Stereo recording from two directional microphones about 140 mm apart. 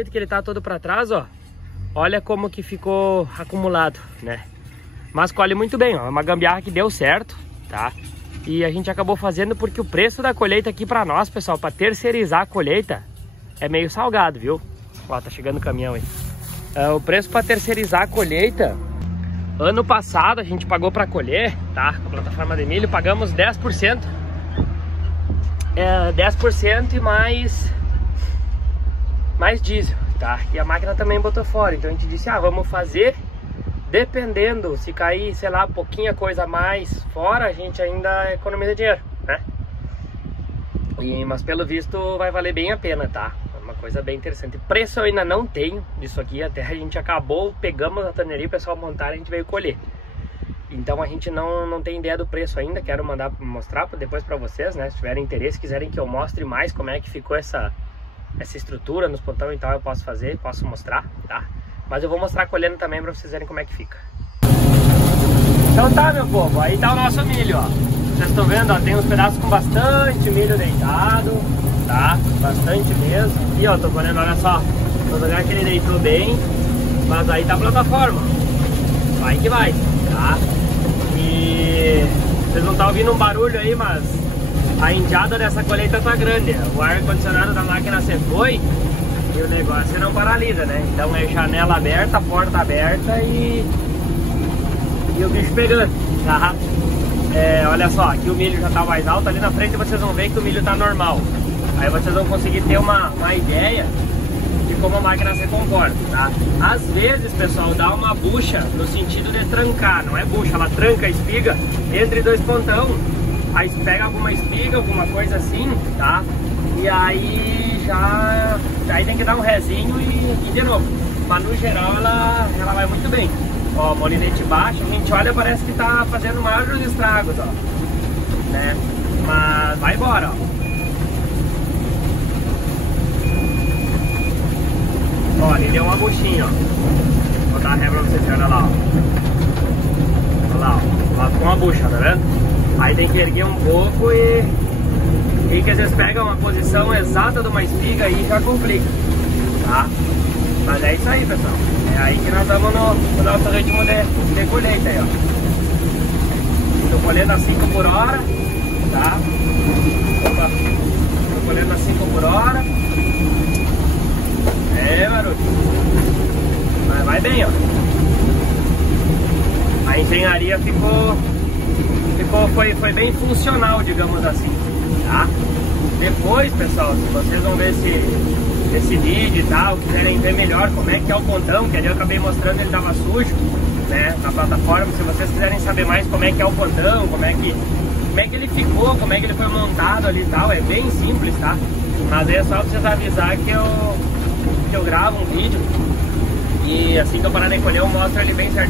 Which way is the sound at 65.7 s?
20° right (ahead or behind).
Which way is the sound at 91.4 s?
10° right (ahead or behind).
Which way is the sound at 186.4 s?
25° left (ahead or behind).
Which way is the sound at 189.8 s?
25° left (ahead or behind).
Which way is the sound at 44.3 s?
10° right (ahead or behind).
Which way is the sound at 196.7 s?
30° left (ahead or behind).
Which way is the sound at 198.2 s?
25° left (ahead or behind).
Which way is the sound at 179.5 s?
25° left (ahead or behind).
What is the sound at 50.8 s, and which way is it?
Speech, 15° right (ahead or behind).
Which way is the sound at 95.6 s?
15° right (ahead or behind).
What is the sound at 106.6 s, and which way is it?
Speech, 30° left (ahead or behind).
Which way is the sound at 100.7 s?
10° right (ahead or behind).